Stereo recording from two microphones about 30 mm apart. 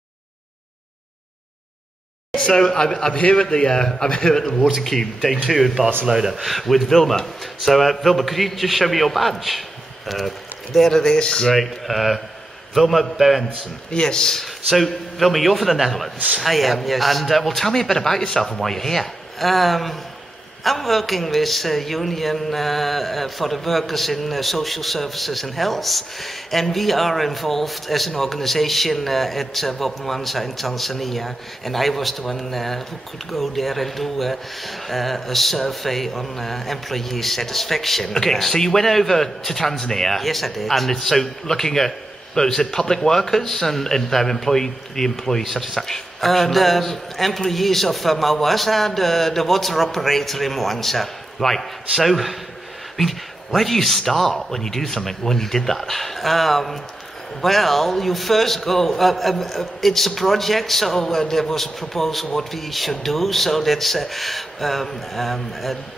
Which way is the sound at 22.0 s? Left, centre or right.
Centre.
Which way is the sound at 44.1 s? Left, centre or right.
Centre.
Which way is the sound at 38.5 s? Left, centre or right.
Centre.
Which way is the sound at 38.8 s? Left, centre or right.
Centre.